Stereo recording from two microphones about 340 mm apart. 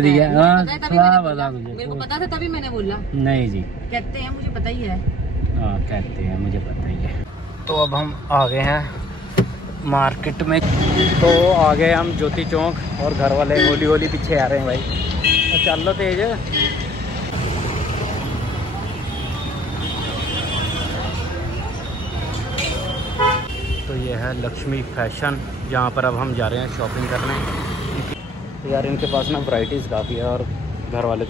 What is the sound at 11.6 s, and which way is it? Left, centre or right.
Speech, centre.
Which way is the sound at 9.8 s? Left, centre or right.
Centre.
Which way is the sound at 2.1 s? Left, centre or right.
Left.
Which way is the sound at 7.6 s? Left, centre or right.
Centre.